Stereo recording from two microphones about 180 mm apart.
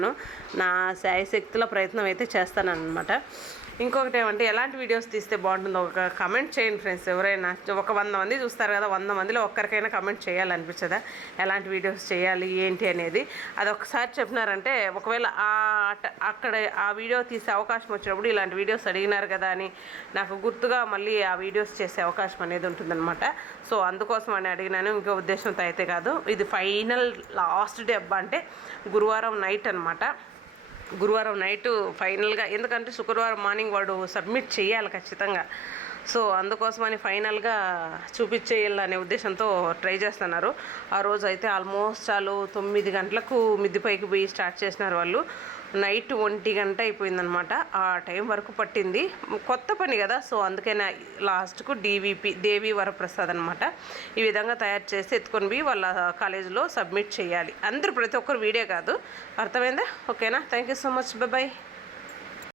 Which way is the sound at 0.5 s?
Centre (ahead or behind).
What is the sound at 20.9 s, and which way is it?
A woman's voice, 10° right (ahead or behind).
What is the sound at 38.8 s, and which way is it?
A woman's voice, 5° right (ahead or behind).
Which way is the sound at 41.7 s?
5° right (ahead or behind).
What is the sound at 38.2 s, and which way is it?
Speech, 40° right (ahead or behind).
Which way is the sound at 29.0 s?
5° right (ahead or behind).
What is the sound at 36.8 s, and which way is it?
A woman's voice, 10° right (ahead or behind).